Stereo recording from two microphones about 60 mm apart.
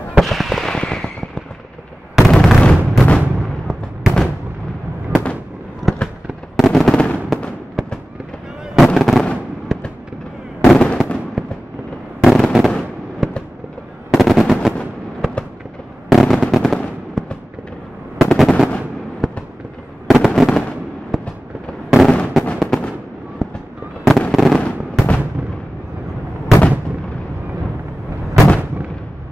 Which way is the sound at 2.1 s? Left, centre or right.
Centre.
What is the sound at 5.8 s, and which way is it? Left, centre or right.
Fireworks, right.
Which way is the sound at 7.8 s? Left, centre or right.
Centre.